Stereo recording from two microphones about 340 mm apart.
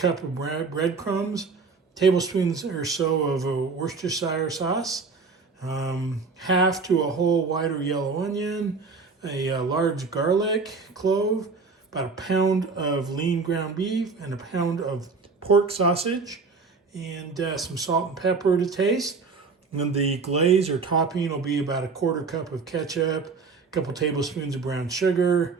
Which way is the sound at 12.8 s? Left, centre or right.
Centre.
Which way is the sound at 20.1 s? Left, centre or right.
Centre.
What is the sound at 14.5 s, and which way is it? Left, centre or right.
Speech, centre.